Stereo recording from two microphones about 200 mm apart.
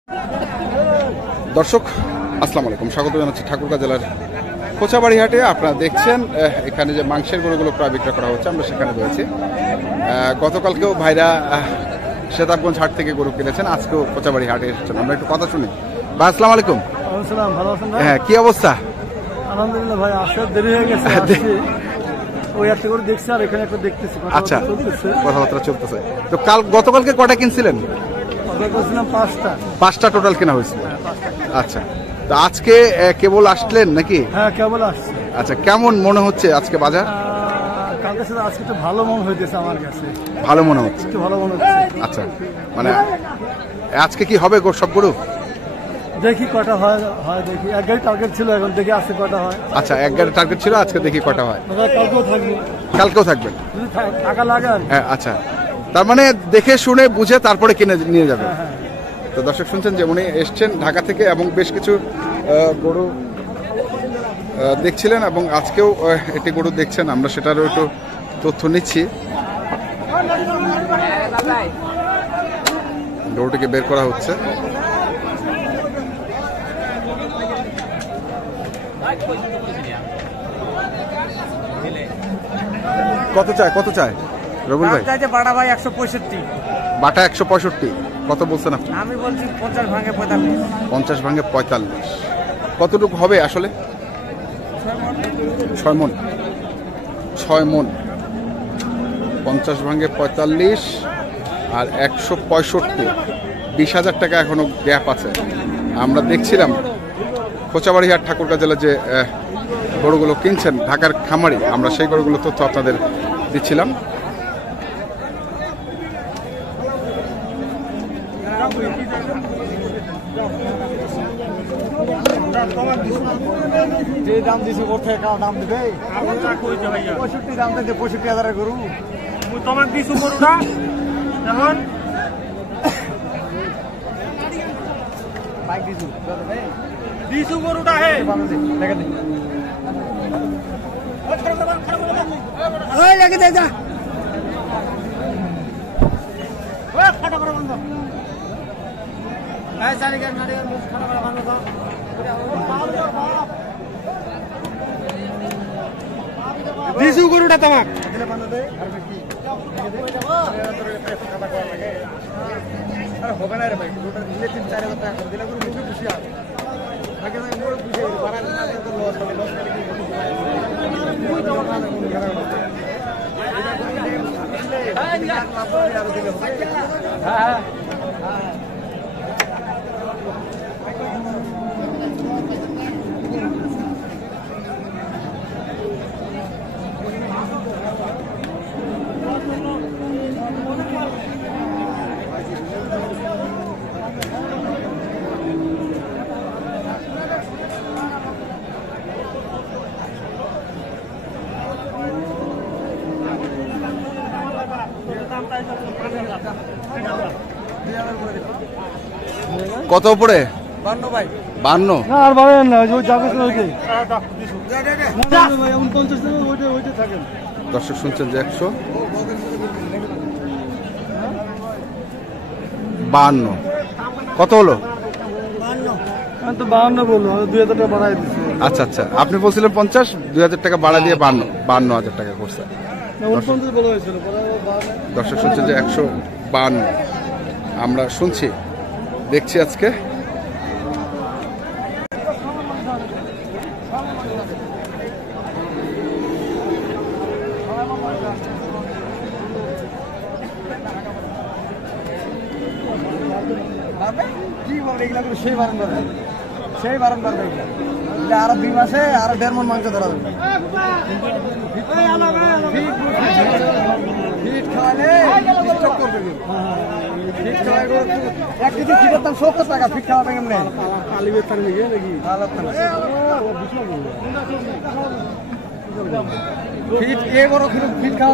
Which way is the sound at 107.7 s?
Centre (ahead or behind).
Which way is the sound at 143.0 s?
50° left (ahead or behind).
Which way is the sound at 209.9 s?
Centre (ahead or behind).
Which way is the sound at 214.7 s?
55° left (ahead or behind).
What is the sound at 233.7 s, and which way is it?
A man's voice, 60° left (ahead or behind).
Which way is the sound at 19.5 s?
15° right (ahead or behind).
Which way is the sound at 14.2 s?
10° right (ahead or behind).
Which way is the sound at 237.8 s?
Centre (ahead or behind).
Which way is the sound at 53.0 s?
Centre (ahead or behind).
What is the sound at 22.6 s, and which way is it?
A man's voice, 15° right (ahead or behind).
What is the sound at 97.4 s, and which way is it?
A man's voice, 5° right (ahead or behind).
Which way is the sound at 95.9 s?
10° right (ahead or behind).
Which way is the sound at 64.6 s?
Centre (ahead or behind).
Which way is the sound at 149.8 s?
20° left (ahead or behind).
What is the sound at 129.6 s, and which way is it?
Speech, 10° left (ahead or behind).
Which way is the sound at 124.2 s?
45° right (ahead or behind).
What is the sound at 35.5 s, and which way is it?
Speech, centre (ahead or behind).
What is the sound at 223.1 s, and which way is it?
A man's voice, centre (ahead or behind).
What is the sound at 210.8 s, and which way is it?
A man's voice, 10° right (ahead or behind).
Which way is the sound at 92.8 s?
10° left (ahead or behind).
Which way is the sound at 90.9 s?
Centre (ahead or behind).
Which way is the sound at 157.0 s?
50° left (ahead or behind).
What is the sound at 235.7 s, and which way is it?
A man's voice, centre (ahead or behind).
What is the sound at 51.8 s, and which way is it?
A man's voice, 40° right (ahead or behind).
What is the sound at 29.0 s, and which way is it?
Speech, 15° right (ahead or behind).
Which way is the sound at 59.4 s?
10° left (ahead or behind).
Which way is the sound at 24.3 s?
Centre (ahead or behind).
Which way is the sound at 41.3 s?
15° right (ahead or behind).